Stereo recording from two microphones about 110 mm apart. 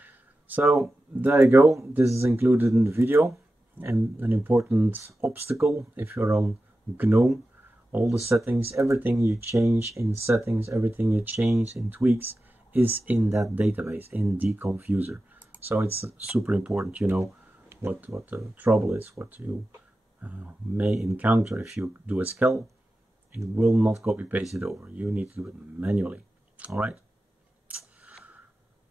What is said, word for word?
So there you go, this is included in the video, and an important obstacle if you're on GNOME. All the settings, everything you change in settings, everything you change in tweaks is in that database, in dconfuser. So it's super important, you know, what, what the trouble is, what you uh, may encounter if you do a scal. It will not copy paste it over. You need to do it manually. All right.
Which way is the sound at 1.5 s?
30° right (ahead or behind).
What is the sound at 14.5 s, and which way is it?
Speech, 20° right (ahead or behind).